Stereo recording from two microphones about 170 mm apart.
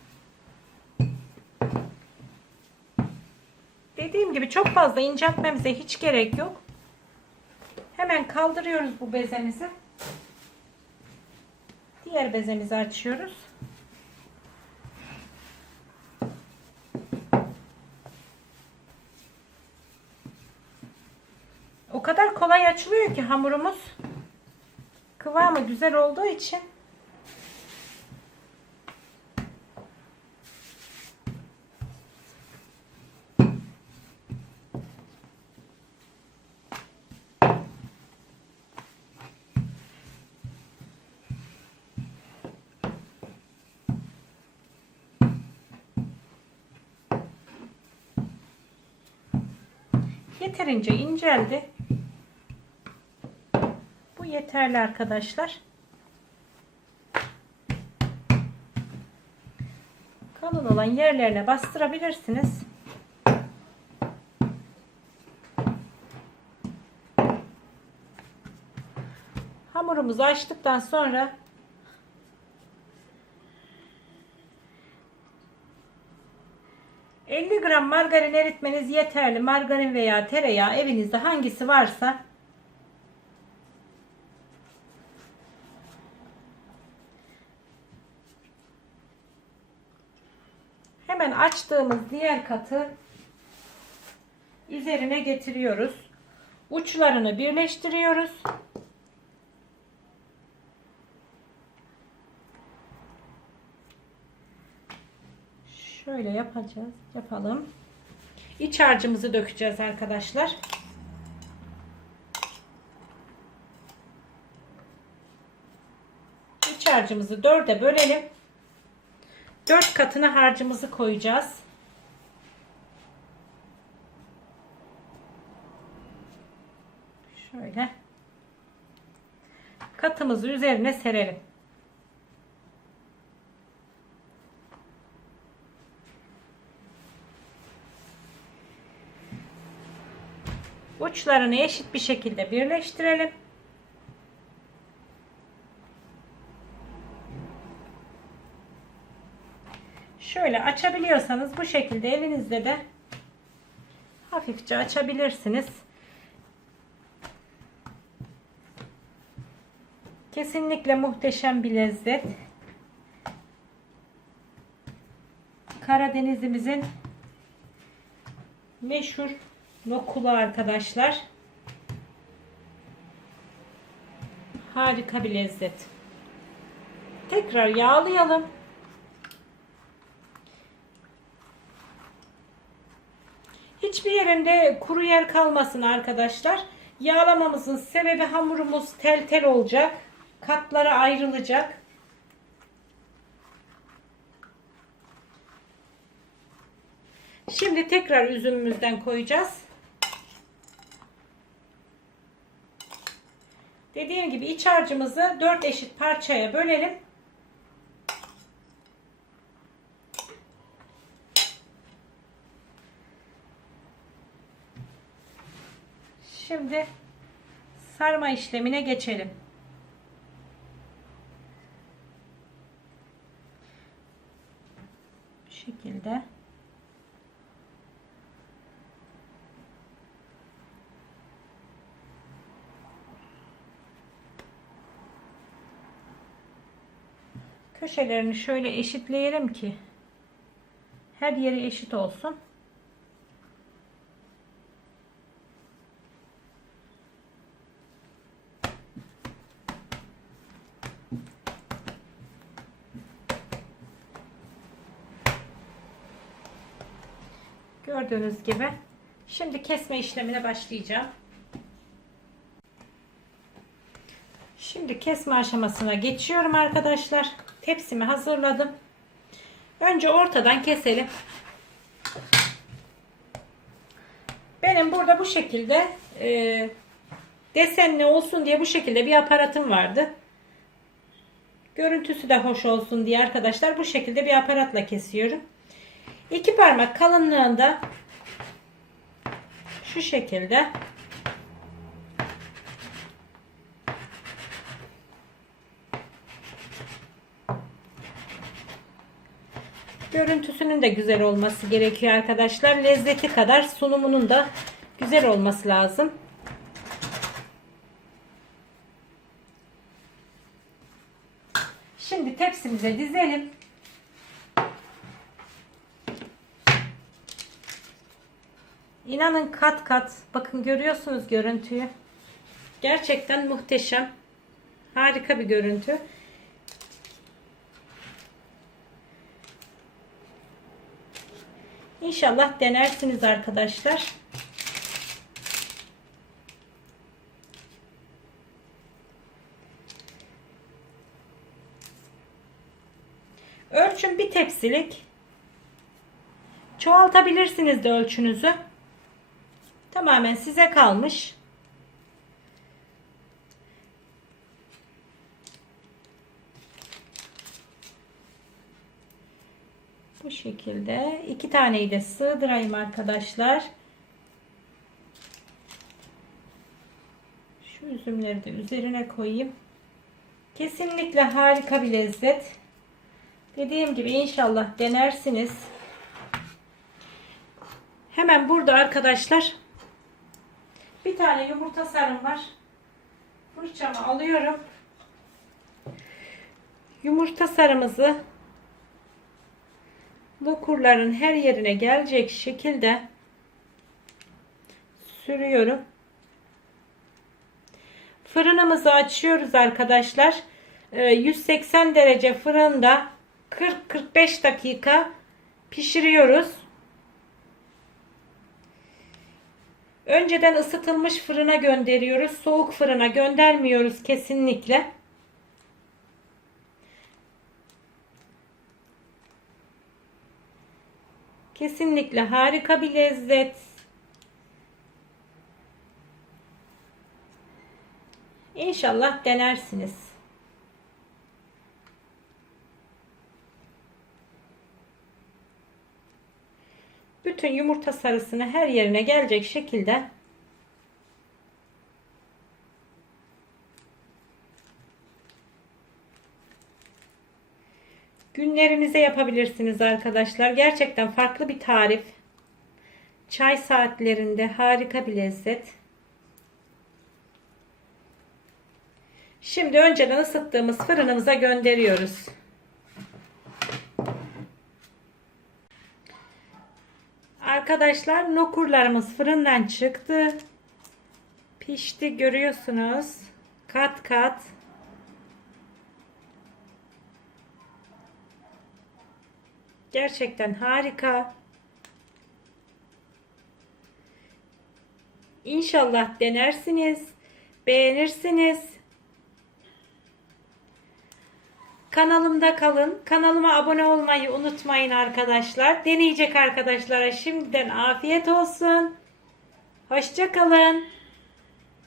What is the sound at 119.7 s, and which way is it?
Speech, 60° left (ahead or behind).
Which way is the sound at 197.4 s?
55° left (ahead or behind).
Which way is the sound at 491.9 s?
50° left (ahead or behind).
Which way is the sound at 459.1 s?
60° left (ahead or behind).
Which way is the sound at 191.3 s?
40° left (ahead or behind).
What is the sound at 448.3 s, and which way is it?
Speech, 50° left (ahead or behind).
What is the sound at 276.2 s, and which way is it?
A woman's voice, 45° left (ahead or behind).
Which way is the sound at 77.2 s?
10° left (ahead or behind).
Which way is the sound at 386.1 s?
50° left (ahead or behind).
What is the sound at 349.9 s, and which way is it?
A woman's voice, 40° left (ahead or behind).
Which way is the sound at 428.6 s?
35° left (ahead or behind).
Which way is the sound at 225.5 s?
Centre (ahead or behind).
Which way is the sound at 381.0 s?
60° left (ahead or behind).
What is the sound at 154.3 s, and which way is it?
A woman's voice, 20° left (ahead or behind).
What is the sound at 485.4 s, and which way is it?
Speech, 50° left (ahead or behind).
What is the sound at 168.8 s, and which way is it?
A woman's voice, 30° left (ahead or behind).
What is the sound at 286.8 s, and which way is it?
A woman's voice, 45° left (ahead or behind).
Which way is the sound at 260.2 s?
60° left (ahead or behind).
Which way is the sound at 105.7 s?
20° left (ahead or behind).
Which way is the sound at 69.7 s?
30° left (ahead or behind).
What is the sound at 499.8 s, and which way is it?
A woman's voice, 40° left (ahead or behind).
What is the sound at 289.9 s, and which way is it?
A woman's voice, 45° left (ahead or behind).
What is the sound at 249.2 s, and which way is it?
Chopping, 5° left (ahead or behind).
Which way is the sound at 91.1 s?
20° left (ahead or behind).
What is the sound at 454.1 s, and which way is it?
A woman's voice, 50° left (ahead or behind).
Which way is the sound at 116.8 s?
35° left (ahead or behind).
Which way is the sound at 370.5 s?
40° left (ahead or behind).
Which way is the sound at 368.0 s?
40° left (ahead or behind).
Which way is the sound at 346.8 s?
50° left (ahead or behind).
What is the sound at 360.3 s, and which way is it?
A woman's voice, 40° left (ahead or behind).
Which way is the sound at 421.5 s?
40° left (ahead or behind).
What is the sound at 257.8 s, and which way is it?
A woman's voice, 15° left (ahead or behind).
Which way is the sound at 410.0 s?
45° left (ahead or behind).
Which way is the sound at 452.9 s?
45° left (ahead or behind).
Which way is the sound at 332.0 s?
45° left (ahead or behind).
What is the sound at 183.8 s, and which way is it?
A woman's voice, 35° left (ahead or behind).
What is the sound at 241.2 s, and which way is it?
A woman's voice, 10° left (ahead or behind).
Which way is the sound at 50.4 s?
Centre (ahead or behind).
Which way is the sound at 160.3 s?
15° left (ahead or behind).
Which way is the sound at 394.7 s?
40° left (ahead or behind).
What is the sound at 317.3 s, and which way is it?
Typewriter, 20° left (ahead or behind).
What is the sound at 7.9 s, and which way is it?
Speech, 5° left (ahead or behind).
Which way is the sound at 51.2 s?
15° left (ahead or behind).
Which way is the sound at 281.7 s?
45° left (ahead or behind).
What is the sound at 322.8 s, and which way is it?
Speech, 40° left (ahead or behind).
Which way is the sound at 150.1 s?
5° right (ahead or behind).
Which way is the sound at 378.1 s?
50° left (ahead or behind).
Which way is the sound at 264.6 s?
40° left (ahead or behind).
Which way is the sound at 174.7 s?
30° left (ahead or behind).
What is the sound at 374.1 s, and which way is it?
A woman's voice, 30° left (ahead or behind).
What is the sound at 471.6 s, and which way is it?
A woman's voice, 55° left (ahead or behind).